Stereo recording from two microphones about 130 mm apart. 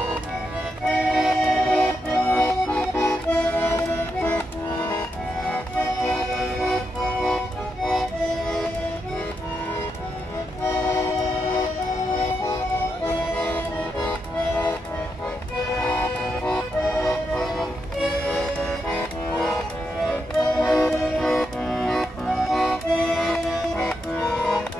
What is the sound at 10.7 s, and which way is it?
Music, 25° left (ahead or behind).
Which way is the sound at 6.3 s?
Centre (ahead or behind).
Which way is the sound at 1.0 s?
5° right (ahead or behind).